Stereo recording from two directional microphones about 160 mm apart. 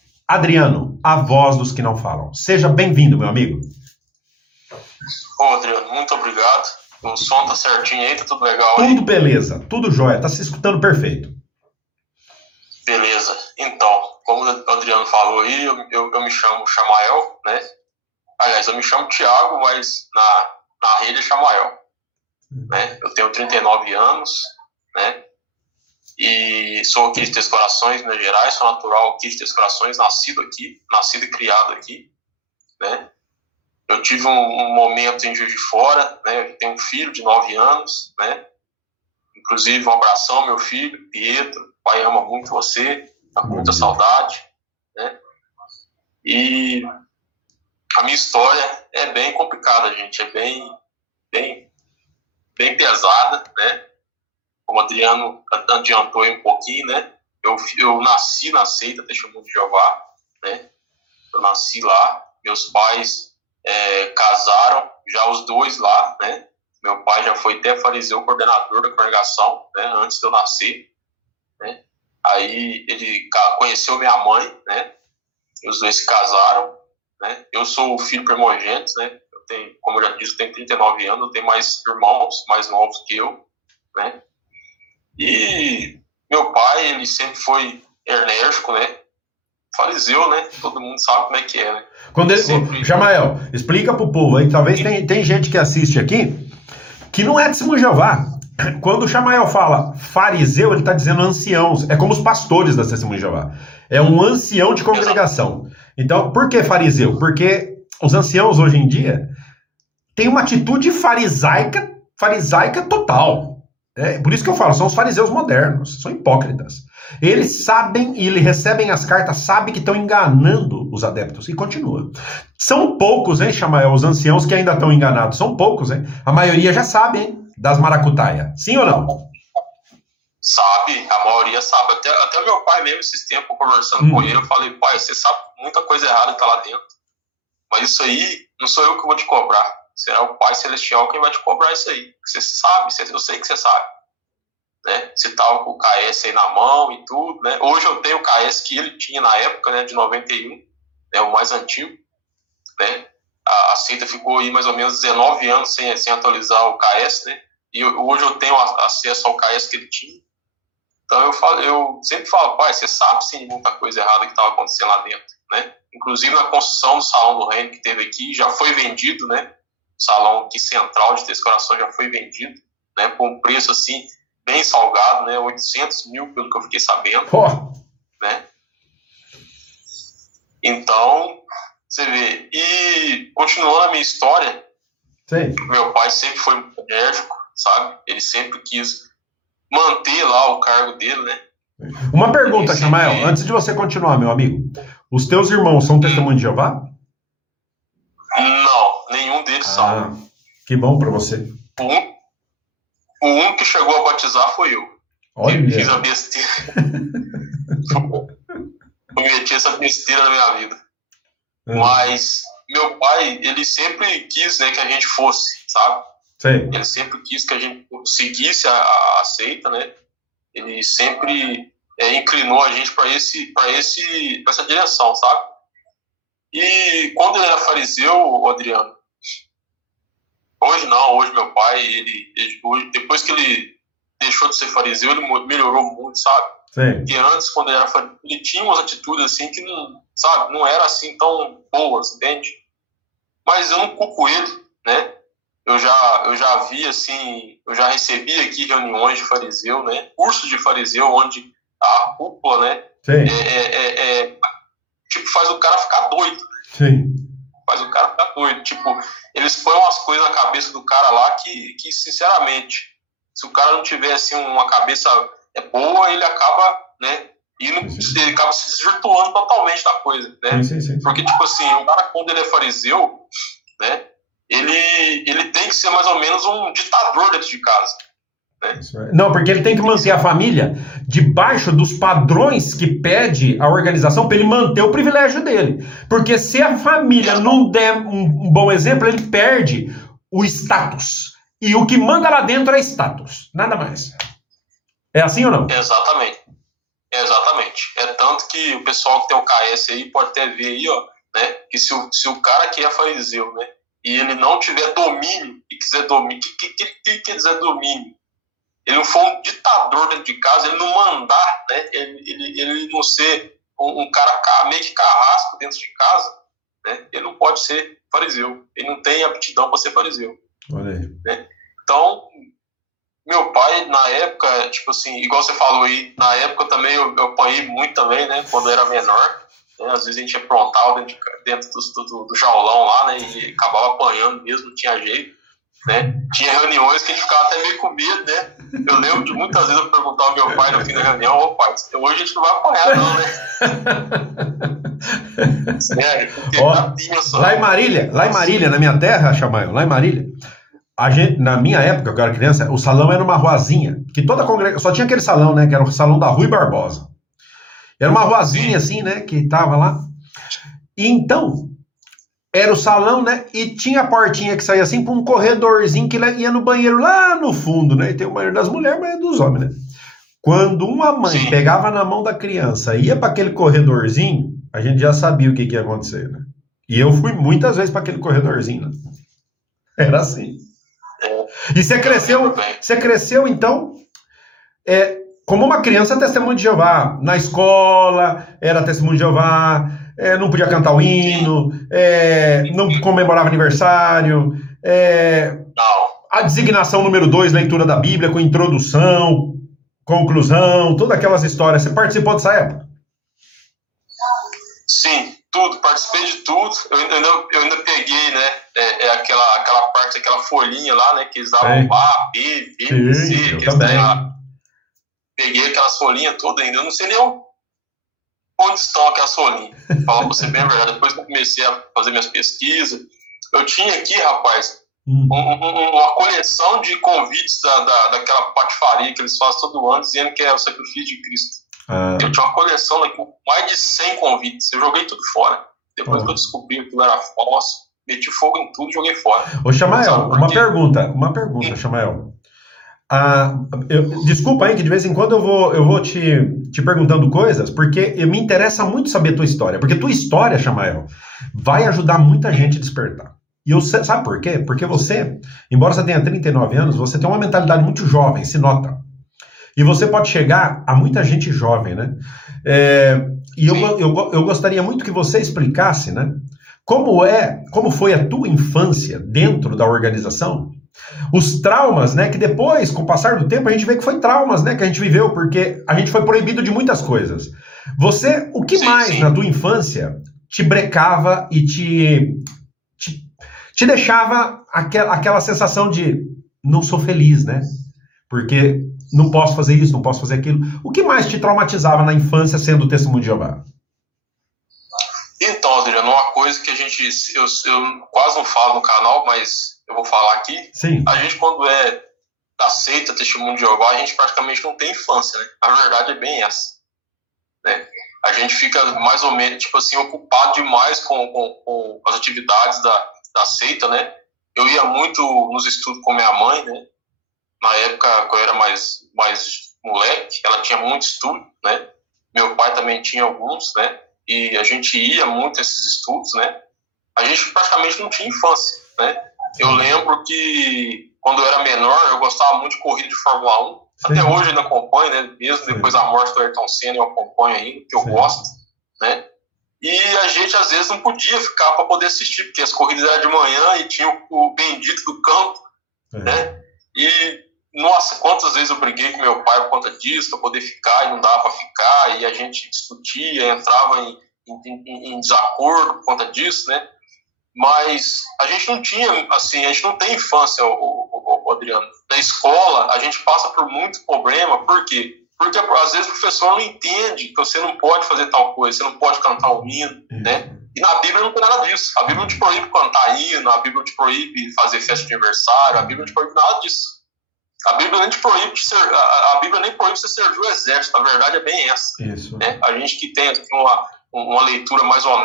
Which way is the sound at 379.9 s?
15° left (ahead or behind).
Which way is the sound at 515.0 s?
45° right (ahead or behind).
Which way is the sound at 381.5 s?
10° left (ahead or behind).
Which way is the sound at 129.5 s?
40° right (ahead or behind).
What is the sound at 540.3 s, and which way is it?
A man's voice, 45° right (ahead or behind).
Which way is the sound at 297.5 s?
40° right (ahead or behind).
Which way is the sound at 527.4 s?
45° right (ahead or behind).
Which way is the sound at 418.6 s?
45° right (ahead or behind).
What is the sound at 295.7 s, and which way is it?
Speech, 45° right (ahead or behind).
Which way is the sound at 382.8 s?
10° left (ahead or behind).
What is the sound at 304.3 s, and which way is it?
Speech, 40° right (ahead or behind).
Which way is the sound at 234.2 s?
45° right (ahead or behind).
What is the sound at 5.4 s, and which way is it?
A man's voice, 45° right (ahead or behind).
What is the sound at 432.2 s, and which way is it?
Speech, 45° right (ahead or behind).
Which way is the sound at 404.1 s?
25° right (ahead or behind).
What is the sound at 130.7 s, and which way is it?
Speech, 40° right (ahead or behind).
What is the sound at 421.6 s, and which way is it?
Speech, 40° right (ahead or behind).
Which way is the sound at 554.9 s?
45° right (ahead or behind).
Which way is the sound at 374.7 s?
15° left (ahead or behind).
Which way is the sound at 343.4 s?
15° left (ahead or behind).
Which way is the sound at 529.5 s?
40° right (ahead or behind).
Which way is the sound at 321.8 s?
40° right (ahead or behind).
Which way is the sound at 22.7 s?
40° right (ahead or behind).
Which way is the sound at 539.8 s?
45° right (ahead or behind).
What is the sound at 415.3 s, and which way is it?
Speech, 45° right (ahead or behind).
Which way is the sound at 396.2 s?
10° left (ahead or behind).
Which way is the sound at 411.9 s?
40° right (ahead or behind).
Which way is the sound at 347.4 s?
10° left (ahead or behind).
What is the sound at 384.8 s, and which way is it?
Speech, 10° left (ahead or behind).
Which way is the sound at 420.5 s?
45° right (ahead or behind).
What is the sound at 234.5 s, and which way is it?
A man's voice, 45° right (ahead or behind).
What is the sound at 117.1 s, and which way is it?
Speech, 10° left (ahead or behind).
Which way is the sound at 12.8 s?
45° right (ahead or behind).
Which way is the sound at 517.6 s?
35° right (ahead or behind).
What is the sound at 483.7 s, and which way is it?
Speech, 10° left (ahead or behind).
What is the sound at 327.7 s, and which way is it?
Speech, 40° right (ahead or behind).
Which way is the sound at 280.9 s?
10° left (ahead or behind).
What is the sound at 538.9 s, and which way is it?
Hiccup, 40° right (ahead or behind).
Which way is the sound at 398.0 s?
5° left (ahead or behind).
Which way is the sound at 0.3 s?
5° left (ahead or behind).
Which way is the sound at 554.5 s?
30° right (ahead or behind).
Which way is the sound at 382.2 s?
35° right (ahead or behind).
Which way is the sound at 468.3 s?
10° left (ahead or behind).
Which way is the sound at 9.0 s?
10° left (ahead or behind).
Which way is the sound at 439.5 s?
10° left (ahead or behind).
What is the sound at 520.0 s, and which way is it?
Speech, 35° right (ahead or behind).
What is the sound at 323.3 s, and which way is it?
Speech, 40° right (ahead or behind).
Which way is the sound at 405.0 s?
45° right (ahead or behind).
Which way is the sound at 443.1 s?
10° left (ahead or behind).